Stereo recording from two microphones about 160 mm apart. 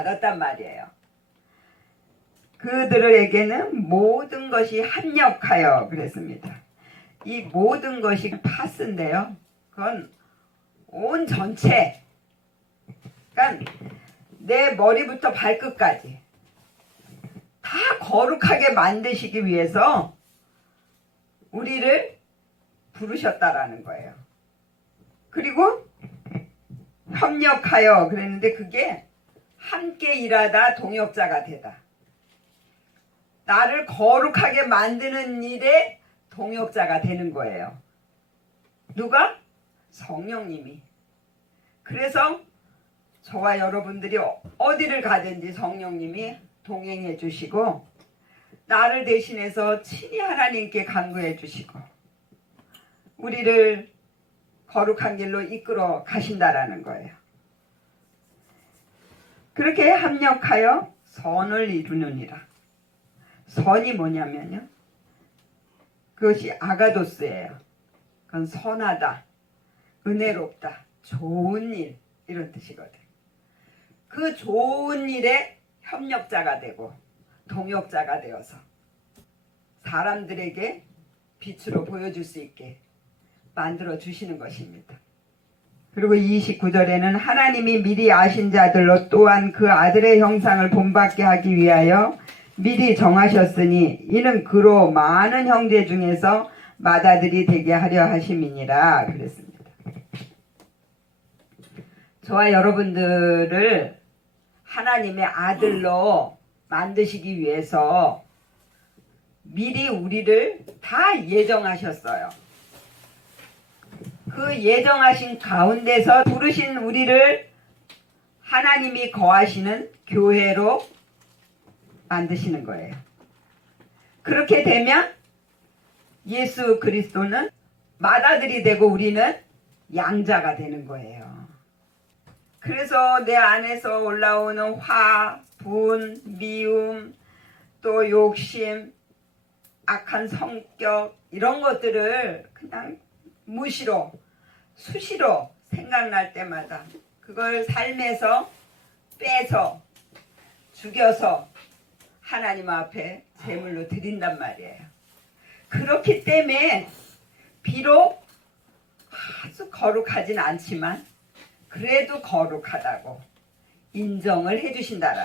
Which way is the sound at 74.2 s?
20° left (ahead or behind).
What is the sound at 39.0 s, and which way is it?
A man's voice, 20° left (ahead or behind).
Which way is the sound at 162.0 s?
20° left (ahead or behind).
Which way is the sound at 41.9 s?
20° left (ahead or behind).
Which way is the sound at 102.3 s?
20° left (ahead or behind).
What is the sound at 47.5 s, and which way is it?
Speech, 30° left (ahead or behind).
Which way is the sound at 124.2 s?
20° left (ahead or behind).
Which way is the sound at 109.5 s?
20° left (ahead or behind).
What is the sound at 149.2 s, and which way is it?
Speech, 20° left (ahead or behind).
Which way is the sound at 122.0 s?
20° left (ahead or behind).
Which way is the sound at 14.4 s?
20° left (ahead or behind).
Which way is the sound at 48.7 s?
20° left (ahead or behind).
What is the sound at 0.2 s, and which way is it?
Speech, 20° left (ahead or behind).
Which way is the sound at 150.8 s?
20° left (ahead or behind).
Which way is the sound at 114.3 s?
20° left (ahead or behind).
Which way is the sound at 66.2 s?
20° left (ahead or behind).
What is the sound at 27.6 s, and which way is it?
A man's voice, 20° left (ahead or behind).